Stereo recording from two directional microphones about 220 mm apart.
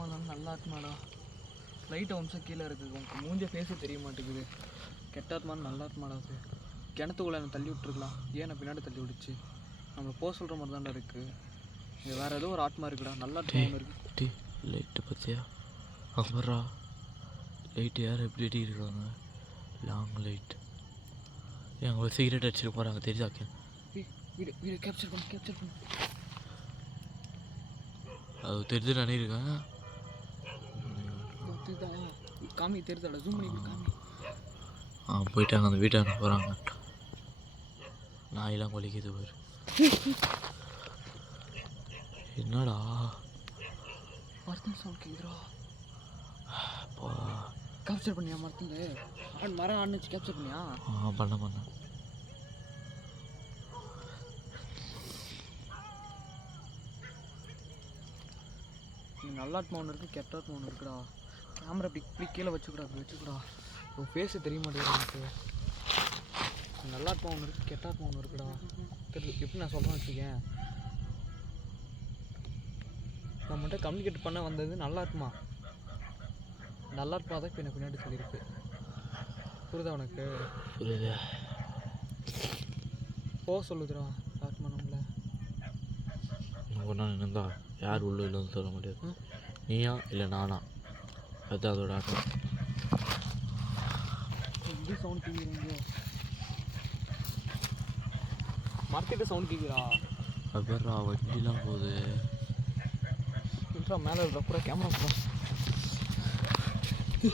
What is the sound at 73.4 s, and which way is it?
Speech, 5° right (ahead or behind).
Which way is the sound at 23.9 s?
40° right (ahead or behind).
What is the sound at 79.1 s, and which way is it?
Speech, 10° right (ahead or behind).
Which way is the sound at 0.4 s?
5° right (ahead or behind).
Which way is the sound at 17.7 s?
10° right (ahead or behind).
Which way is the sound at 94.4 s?
30° left (ahead or behind).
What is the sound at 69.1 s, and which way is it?
Speech, 5° right (ahead or behind).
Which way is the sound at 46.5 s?
5° right (ahead or behind).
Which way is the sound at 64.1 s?
5° right (ahead or behind).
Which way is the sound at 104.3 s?
10° left (ahead or behind).